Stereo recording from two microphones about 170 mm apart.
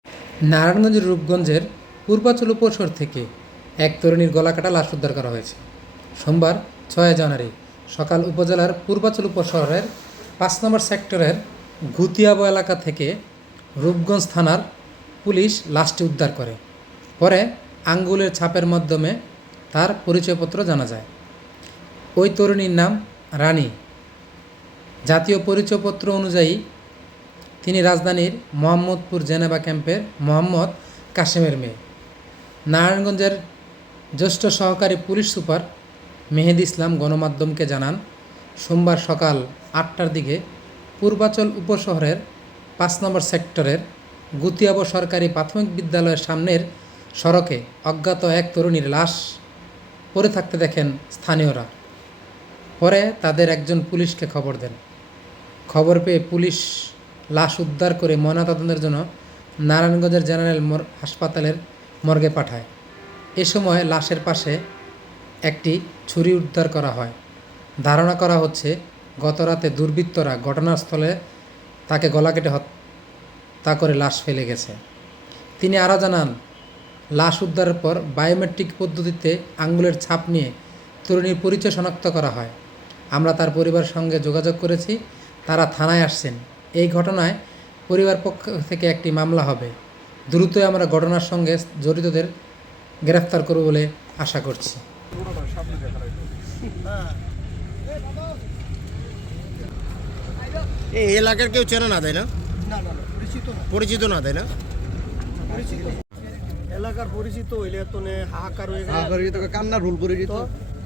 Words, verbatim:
নারায়ণগঞ্জের রূপগঞ্জের পূর্বাচল উপশহর থেকে এক তরুণীর গলাকাটা লাশ উদ্ধার করা হয়েছে। সোমবার ছয় জানুয়ারি সকাল উপজেলার পূর্বাচল উপশহরের পাঁচ নম্বর সেক্টরের গুতিয়াবো এলাকা থেকে রূপগঞ্জ থানার পুলিশ লাশটি উদ্ধার করে। পরে আঙ্গুলের ছাপের মাধ্যমে তার পরিচয়পত্র জানা যায়। ওই তরুণীর নাম রানী। জাতীয় পরিচয়পত্র অনুযায়ী তিনি রাজধানীর মোহাম্মদপুর জেনেভা ক্যাম্পের মোহাম্মদ কাশেমের মেয়ে। নারায়ণগঞ্জের জ্যেষ্ঠ সহকারী পুলিশ সুপার মেহেদি ইসলাম গণমাধ্যমকে জানান, সোমবার সকাল আটটার দিকে পূর্বাচল উপশহরের পাঁচ নম্বর সেক্টরের গুতিয়াবো সরকারি প্রাথমিক বিদ্যালয়ের সামনের সড়কে অজ্ঞাত এক তরুণীর লাশ পড়ে থাকতে দেখেন স্থানীয়রা। পরে তাদের একজন পুলিশকে খবর দেন। খবর পেয়ে পুলিশ লাশ উদ্ধার করে ময়নাতদন্তের জন্য নারায়ণগঞ্জের জেনারেল হাসপাতালের মর্গে পাঠায়। এ সময় লাশের পাশে একটি ছুরি উদ্ধার করা হয়। ধারণা করা হচ্ছে গতরাতে দুর্বৃত্তরা ঘটনাস্থলে তাকে গলা কেটে হত্যা করে লাশ ফেলে গেছে। তিনি আরও জানান, লাশ উদ্ধারের পর বায়োমেট্রিক পদ্ধতিতে আঙ্গুলের ছাপ নিয়ে তরুণীর পরিচয় শনাক্ত করা হয়। আমরা তার পরিবারের সঙ্গে যোগাযোগ করেছি, তারা থানায় আসছেন। এই ঘটনায় পরিবার পক্ষ থেকে একটি মামলা হবে। দ্রুতই আমরা ঘটনার সঙ্গে জড়িতদের গ্রেফতার করব বলে আশা করছি। এই এলাকার কেউ চেনা না, তাই না? পরিচিত না, তাই না? এলাকার পরিচিত হইলে তো হাহাকার হয়ে গেল, কান্না রোল করে দিত।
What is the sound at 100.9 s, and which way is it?
Speech, 50° right (ahead or behind).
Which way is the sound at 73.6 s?
20° left (ahead or behind).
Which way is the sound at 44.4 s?
25° left (ahead or behind).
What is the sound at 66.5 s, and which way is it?
Speech, 25° left (ahead or behind).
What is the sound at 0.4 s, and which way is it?
A man's voice, 20° left (ahead or behind).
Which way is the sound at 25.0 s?
20° left (ahead or behind).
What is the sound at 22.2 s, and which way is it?
A man's voice, 20° left (ahead or behind).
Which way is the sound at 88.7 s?
20° left (ahead or behind).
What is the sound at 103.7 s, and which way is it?
Speech, 80° right.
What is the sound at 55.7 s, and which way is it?
A man's voice, 20° left (ahead or behind).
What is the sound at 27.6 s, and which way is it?
A man's voice, 20° left (ahead or behind).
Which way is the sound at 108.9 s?
75° right (ahead or behind).